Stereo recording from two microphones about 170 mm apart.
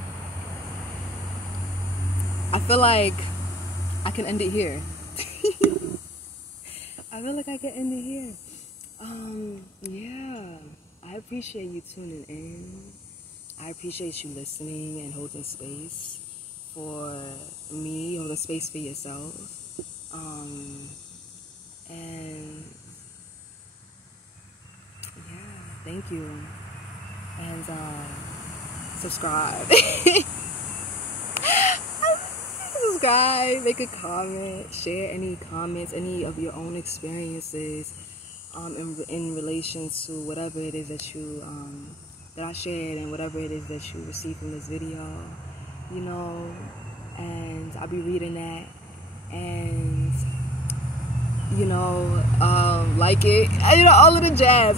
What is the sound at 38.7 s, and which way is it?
Speech, 45° left (ahead or behind).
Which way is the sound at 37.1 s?
40° left (ahead or behind).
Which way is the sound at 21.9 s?
45° left (ahead or behind).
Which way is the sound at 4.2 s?
40° left (ahead or behind).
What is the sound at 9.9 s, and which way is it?
Speech, 40° left (ahead or behind).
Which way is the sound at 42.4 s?
40° left (ahead or behind).